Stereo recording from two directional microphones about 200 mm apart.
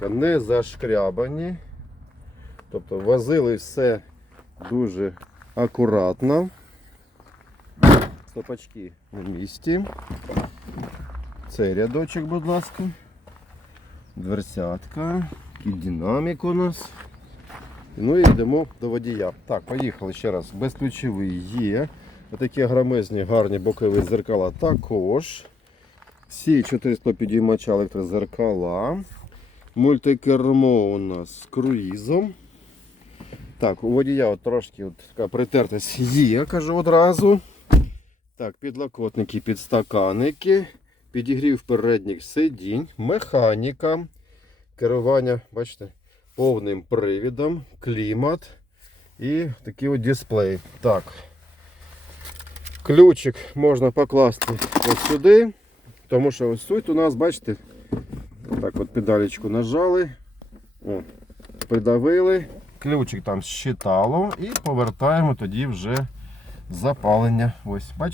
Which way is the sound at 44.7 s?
20° left (ahead or behind).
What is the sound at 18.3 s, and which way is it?
Speech, 25° left (ahead or behind).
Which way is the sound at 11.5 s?
20° left (ahead or behind).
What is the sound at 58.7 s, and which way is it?
Speech, 10° left (ahead or behind).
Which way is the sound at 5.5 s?
10° right (ahead or behind).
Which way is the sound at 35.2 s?
25° left (ahead or behind).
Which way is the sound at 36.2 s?
35° left (ahead or behind).